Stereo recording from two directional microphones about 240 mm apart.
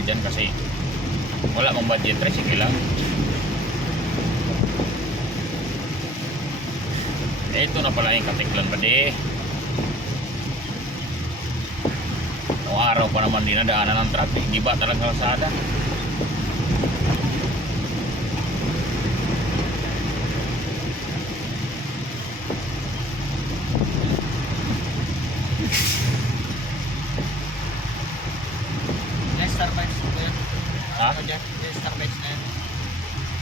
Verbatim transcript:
Diyan kasi wala mong budget, tricycle lang. Ito na pala yung Katiklan Bade. Noong araw pa naman dinadaanan ng truck, hindi ba talagang kalsada? Starbucks. Ha? Starbucks na yun.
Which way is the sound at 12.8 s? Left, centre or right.
Right.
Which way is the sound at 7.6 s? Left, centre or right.
Right.